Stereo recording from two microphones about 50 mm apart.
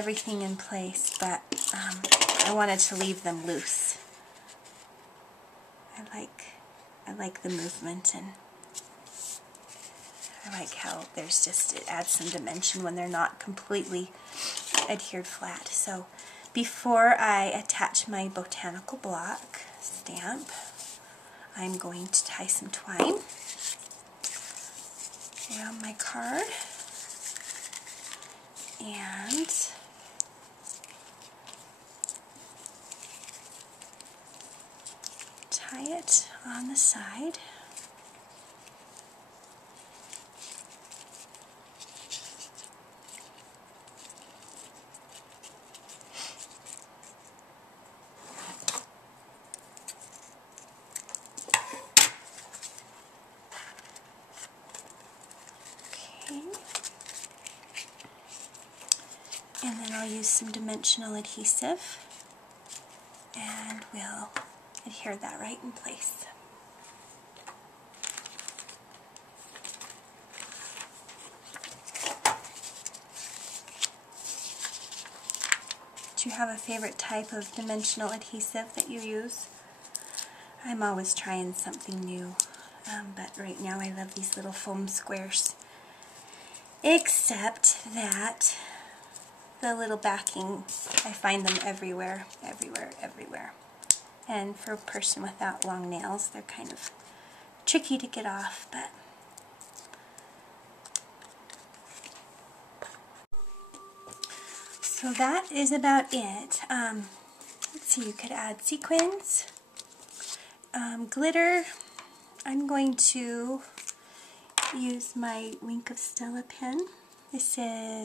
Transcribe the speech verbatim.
everything in place, but um, I wanted to leave them loose. I like, I like the movement, and I like how there's just, it adds some dimension when they're not completely adhered flat. So before I attach my botanical block stamp, I'm going to tie some twine around my card, and tie it on the side. And then I'll use some dimensional adhesive, and we'll adhere that right in place. Do you have a favorite type of dimensional adhesive that you use? I'm always trying something new, um, but right now I love these little foam squares. Except that the little backing, I find them everywhere, everywhere, everywhere. And for a person without long nails, they're kind of tricky to get off, but so that is about it. Um, let's see, you could add sequins, um, glitter. I'm going to use my Wink of Stella pen. This is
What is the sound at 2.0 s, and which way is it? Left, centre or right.
Speech, centre.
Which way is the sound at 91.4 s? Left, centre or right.
Right.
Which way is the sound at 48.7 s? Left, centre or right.
Centre.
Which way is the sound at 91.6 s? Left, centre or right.
Centre.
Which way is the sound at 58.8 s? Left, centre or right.
Centre.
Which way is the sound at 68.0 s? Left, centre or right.
Right.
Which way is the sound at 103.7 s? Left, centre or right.
Centre.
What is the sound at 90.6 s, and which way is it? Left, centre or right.
Speech, right.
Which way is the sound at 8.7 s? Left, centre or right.
Centre.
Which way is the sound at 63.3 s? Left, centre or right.
Centre.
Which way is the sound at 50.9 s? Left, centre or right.
Centre.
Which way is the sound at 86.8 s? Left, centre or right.
Centre.